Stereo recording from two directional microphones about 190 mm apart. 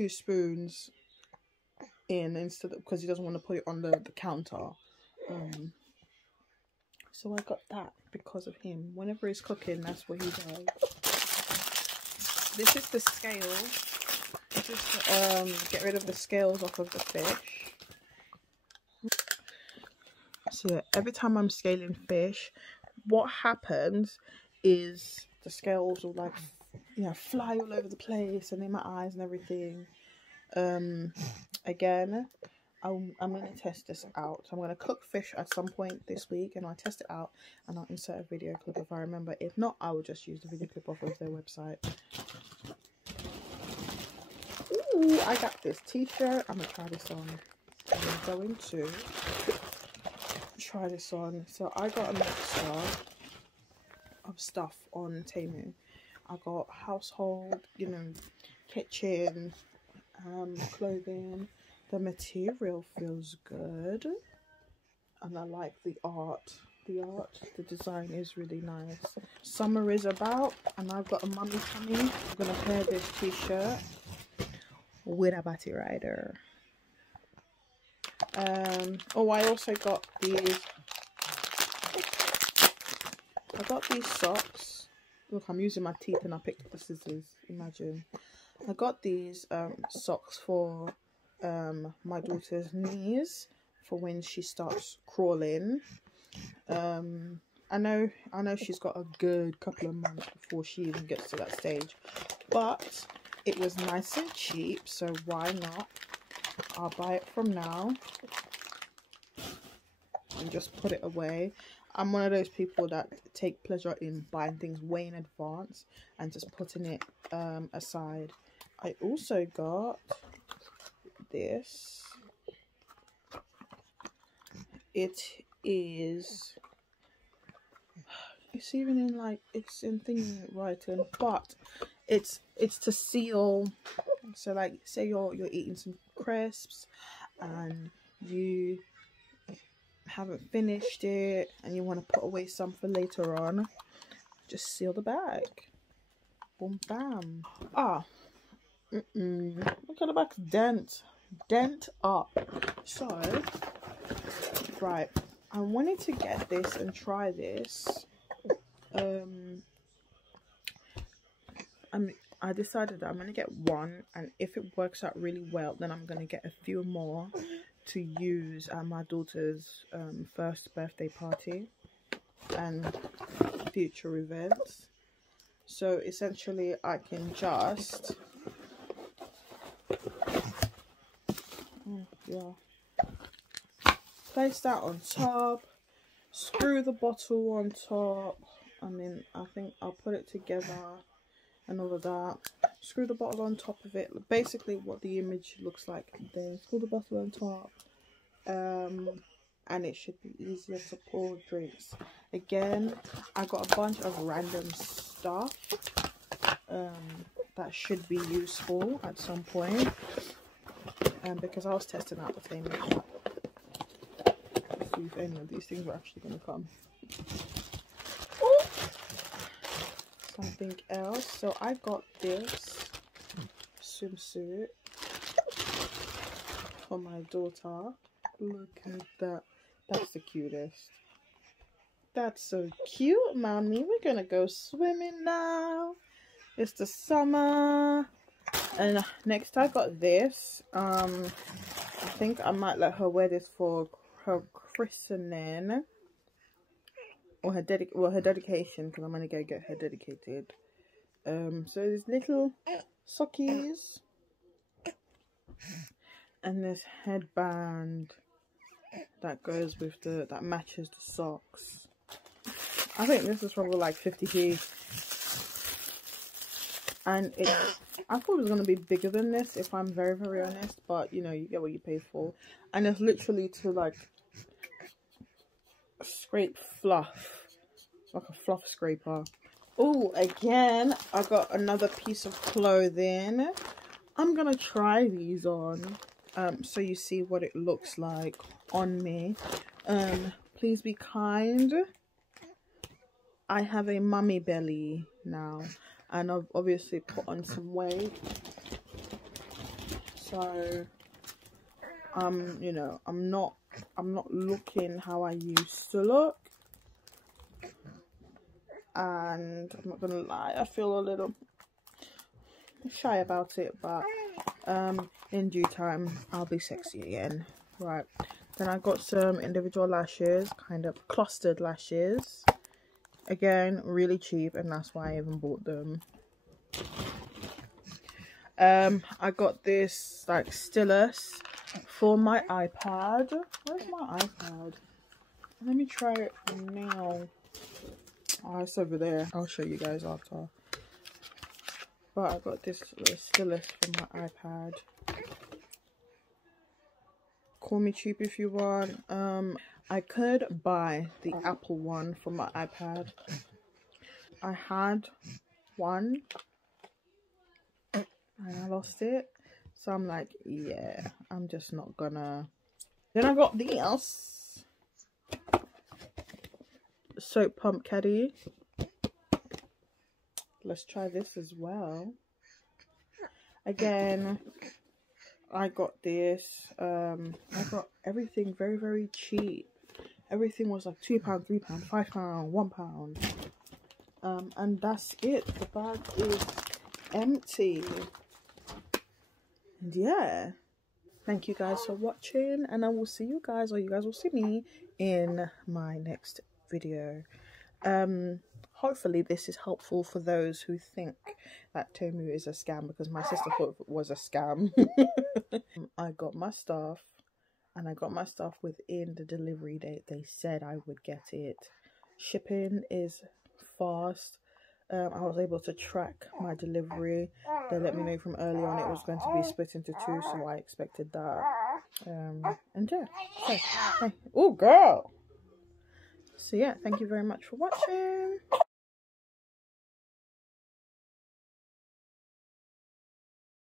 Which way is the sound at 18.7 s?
5° right (ahead or behind).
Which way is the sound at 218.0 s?
15° right (ahead or behind).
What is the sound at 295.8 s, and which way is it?
Speech, 5° right (ahead or behind).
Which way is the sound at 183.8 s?
Centre (ahead or behind).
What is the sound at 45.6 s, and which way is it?
Speech, 5° right (ahead or behind).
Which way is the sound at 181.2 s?
Centre (ahead or behind).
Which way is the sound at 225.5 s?
Centre (ahead or behind).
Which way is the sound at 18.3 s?
30° right (ahead or behind).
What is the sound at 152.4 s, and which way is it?
Speech, 15° right (ahead or behind).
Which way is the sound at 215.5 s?
Centre (ahead or behind).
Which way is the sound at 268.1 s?
10° right (ahead or behind).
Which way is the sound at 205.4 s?
10° right (ahead or behind).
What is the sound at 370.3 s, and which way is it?
Speech, 5° right (ahead or behind).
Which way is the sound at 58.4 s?
5° left (ahead or behind).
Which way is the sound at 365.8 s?
20° right (ahead or behind).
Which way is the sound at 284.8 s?
10° right (ahead or behind).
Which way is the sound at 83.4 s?
Centre (ahead or behind).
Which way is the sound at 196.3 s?
25° right (ahead or behind).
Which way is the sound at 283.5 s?
10° right (ahead or behind).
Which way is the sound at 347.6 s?
5° right (ahead or behind).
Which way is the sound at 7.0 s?
5° left (ahead or behind).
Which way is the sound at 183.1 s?
25° left (ahead or behind).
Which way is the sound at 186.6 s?
5° right (ahead or behind).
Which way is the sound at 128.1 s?
Centre (ahead or behind).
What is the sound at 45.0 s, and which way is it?
Speech, 5° right (ahead or behind).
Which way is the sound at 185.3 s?
5° right (ahead or behind).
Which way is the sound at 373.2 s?
55° right (ahead or behind).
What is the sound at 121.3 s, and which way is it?
Speech, centre (ahead or behind).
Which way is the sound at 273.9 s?
50° right (ahead or behind).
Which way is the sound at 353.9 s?
5° right (ahead or behind).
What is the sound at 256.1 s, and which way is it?
Speech, 10° right (ahead or behind).